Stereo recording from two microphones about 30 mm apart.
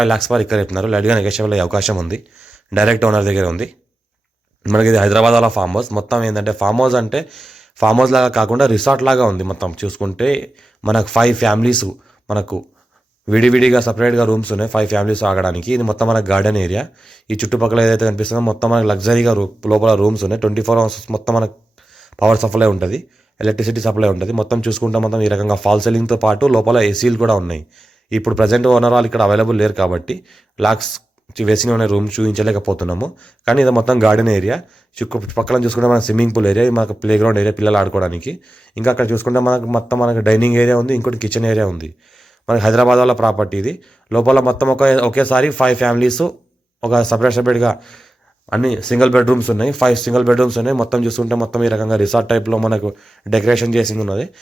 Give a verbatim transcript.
Five lakhs వరకు ఇక్కడ చెప్తున్నారు. లైట్గా నెగోషియబుల్ అయ్యే అవకాశం ఉంది. డైరెక్ట్ ఓనర్ దగ్గర ఉంది. మనకి ఇది హైదరాబాద్ వాళ్ళ ఫామ్ హౌస్. మొత్తం ఏంటంటే ఫామ్ హౌస్ అంటే ఫామ్ హౌస్ లాగా కాకుండా రిసార్ట్ లాగా ఉంది. మొత్తం చూసుకుంటే మనకు ఫైవ్ ఫ్యామిలీస్ మనకు విడివిడిగా సపరేట్గా రూమ్స్ ఉన్నాయి ఫైవ్ ఫ్యామిలీస్ ఆగడానికి. ఇది మొత్తం మనకు గార్డెన్ ఏరియా. ఈ చుట్టుపక్కల ఏదైతే కనిపిస్తుందో మొత్తం మనకు లగ్జరీగా లోపల రూమ్స్ ఉన్నాయి. ట్వంటీ ఫోర్ అవర్స్ మొత్తం మనకు పవర్ సప్లై ఉంటుంది, ఎలక్ట్రిసిటీ సప్లై ఉంటుంది. మొత్తం చూసుకుంటే మొత్తం ఈ రకంగా ఫాల్ సీలింగ్తో పాటు లోపల ఏసీలు కూడా ఉన్నాయి. ఇప్పుడు ప్రజెంట్ ఓనర్ వాళ్ళు ఇక్కడ అవైలబుల్ లేరు కాబట్టి లాక్స్ వేసిన ఉన్న రూమ్ చూపించలేకపోతున్నాము. కానీ ఇది మొత్తం గార్డెన్ ఏరియా. చుట్టుపక్కల చూసుకుంటే మనకు స్విమ్మింగ్ పూల్ ఏరియా, మనకు ప్లే గ్రౌండ్ ఏరియా పిల్లలు ఆడుకోవడానికి. ఇంకా అక్కడ చూసుకుంటే మనకు మొత్తం మనకు డైనింగ్ ఏరియా ఉంది, ఇంకోటి కిచెన్ ఏరియా ఉంది. మనకి హైదరాబాద్ వాళ్ళ ప్రాపర్టీ ఇది. లోపల మొత్తం ఒక ఒకేసారి ఫైవ్ ఫ్యామిలీస్ ఒక సపరేట్ సపరేట్గా అన్ని సింగిల్ బెడ్రూమ్స్ ఉన్నాయి. ఫైవ్ సింగిల్ బెడ్రూమ్స్ ఉన్నాయి. మొత్తం చూసుకుంటే మొత్తం ఈ రకంగా రిసార్ట్ టైప్లో మనకు డెకరేషన్ చేసింది ఉన్నది.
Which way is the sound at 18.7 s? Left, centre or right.
Centre.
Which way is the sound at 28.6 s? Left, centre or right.
Left.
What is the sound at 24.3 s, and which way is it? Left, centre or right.
A man's voice, centre.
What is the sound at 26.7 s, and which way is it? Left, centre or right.
A man's voice, centre.